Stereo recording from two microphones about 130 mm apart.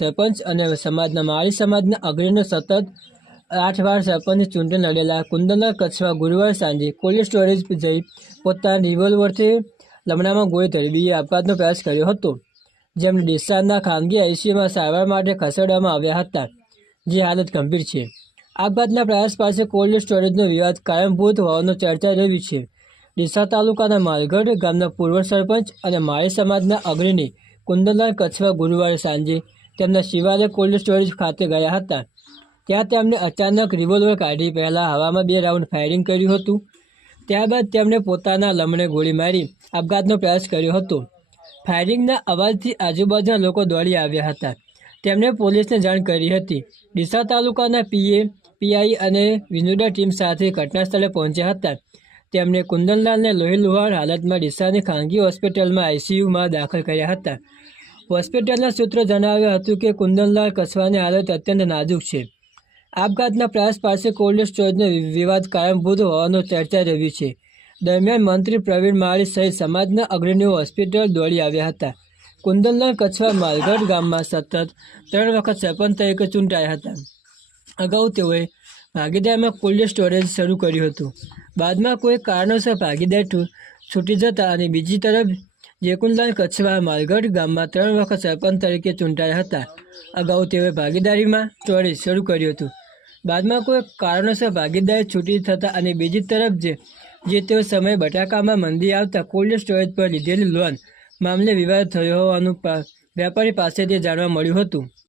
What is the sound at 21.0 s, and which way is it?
A man's voice, 35° right (ahead or behind).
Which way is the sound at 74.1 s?
65° right (ahead or behind).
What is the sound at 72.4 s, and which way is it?
A man's voice, 40° right (ahead or behind).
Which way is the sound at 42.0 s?
65° right (ahead or behind).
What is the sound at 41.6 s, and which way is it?
Speech, 60° right (ahead or behind).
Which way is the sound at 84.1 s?
90° right.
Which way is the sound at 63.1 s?
50° right (ahead or behind).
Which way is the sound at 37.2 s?
60° right (ahead or behind).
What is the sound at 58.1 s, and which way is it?
Speech, 55° right (ahead or behind).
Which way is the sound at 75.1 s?
85° right.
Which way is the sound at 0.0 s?
40° right (ahead or behind).